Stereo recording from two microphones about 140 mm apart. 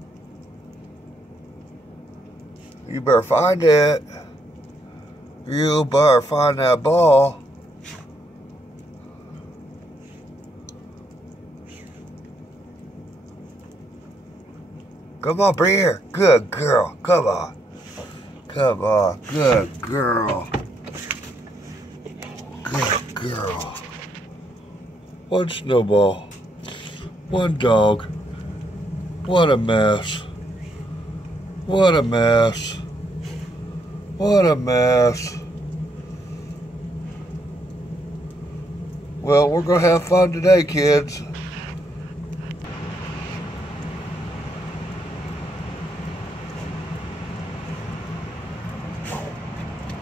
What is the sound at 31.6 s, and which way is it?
Speech, 35° left (ahead or behind).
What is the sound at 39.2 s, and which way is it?
Speech, 20° left (ahead or behind).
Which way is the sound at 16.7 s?
20° left (ahead or behind).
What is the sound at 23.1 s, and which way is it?
Speech, 35° left (ahead or behind).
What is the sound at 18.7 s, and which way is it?
Speech, 25° left (ahead or behind).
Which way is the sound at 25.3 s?
35° left (ahead or behind).